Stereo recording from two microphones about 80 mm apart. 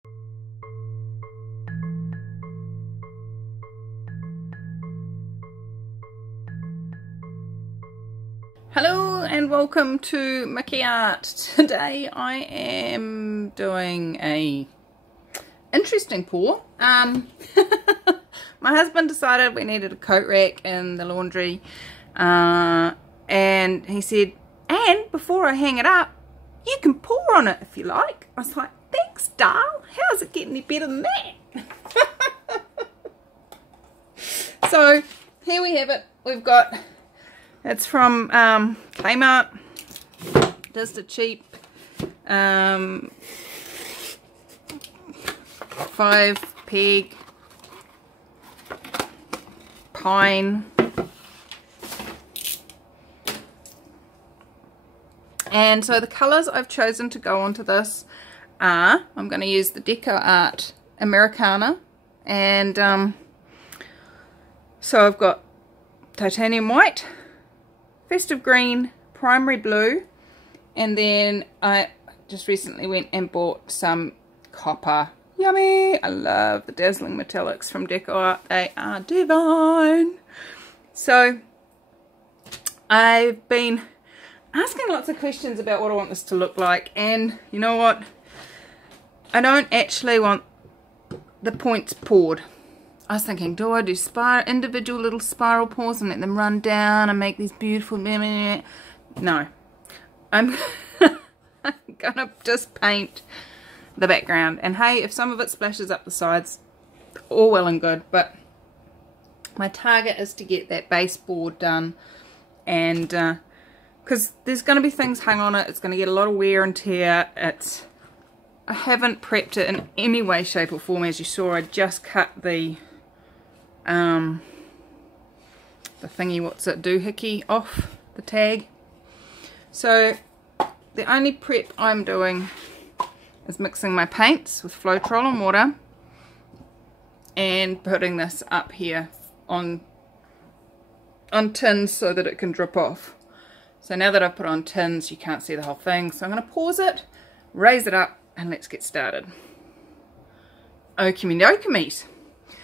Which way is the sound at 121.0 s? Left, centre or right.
Centre.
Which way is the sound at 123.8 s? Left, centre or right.
Centre.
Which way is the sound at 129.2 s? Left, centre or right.
Right.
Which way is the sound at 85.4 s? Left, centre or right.
Right.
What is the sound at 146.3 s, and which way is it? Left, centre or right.
Speech, right.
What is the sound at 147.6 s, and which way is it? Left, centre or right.
Speech, right.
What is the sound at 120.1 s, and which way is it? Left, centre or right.
Speech, centre.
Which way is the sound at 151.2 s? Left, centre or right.
Centre.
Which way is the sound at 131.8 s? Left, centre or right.
Right.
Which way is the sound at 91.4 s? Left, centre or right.
Centre.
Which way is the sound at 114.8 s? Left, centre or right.
Right.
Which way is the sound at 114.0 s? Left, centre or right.
Right.